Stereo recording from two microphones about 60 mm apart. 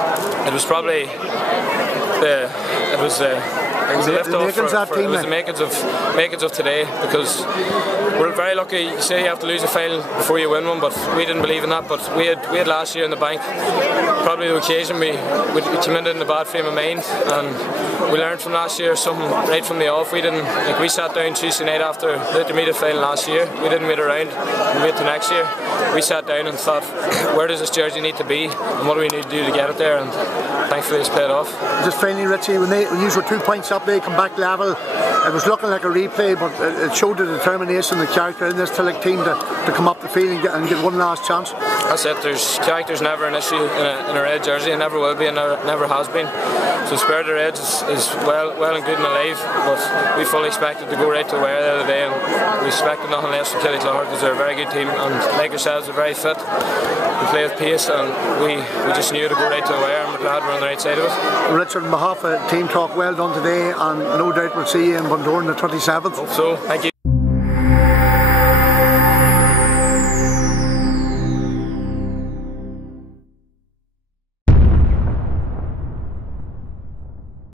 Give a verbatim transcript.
It was probably the it was uh, it was the leftover for, for it was the makings of makings of today, because we're very lucky. You say you have to lose a final before you win one, but we didn't believe in that. But we had we had last year in the bank. Probably the occasion we we came in in a bad frame of mind, and we learned from last year something right from the off. We didn't like we sat down Tuesday night after the intermediate final last year. We didn't wait around and wait till next year. We sat down and thought, where does this jersey need to be, and what do we need to do to get it there? And thankfully it's paid off. Just finally, Richie, when they when you were two points up, they come back level. It was looking like a replay, but it showed the determination and the character in this Tillich team to, to come up the field and get, and get one last chance. That's it. There's character's never an issue in a, in a red jersey, and never will be, and never, never has been. So Spirit of Reds is, is well, well and good and alive, but we fully expected to go right to the wire the other day, and we expected nothing less from Killyclare, because they're a very good team, and like ourselves, they're very fit. We play with pace, and we, we just knew to go right to the wire, and we're glad we're on the right side of it. Richard, on behalf of Team Talk, well done today, and no doubt we'll see you in Bundoran the twenty-seventh. Hope so. Thank you.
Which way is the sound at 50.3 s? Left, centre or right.
Centre.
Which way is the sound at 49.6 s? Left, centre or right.
Left.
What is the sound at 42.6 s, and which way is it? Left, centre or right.
Speech, centre.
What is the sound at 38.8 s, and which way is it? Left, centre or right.
Speech, centre.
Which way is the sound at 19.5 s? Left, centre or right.
Centre.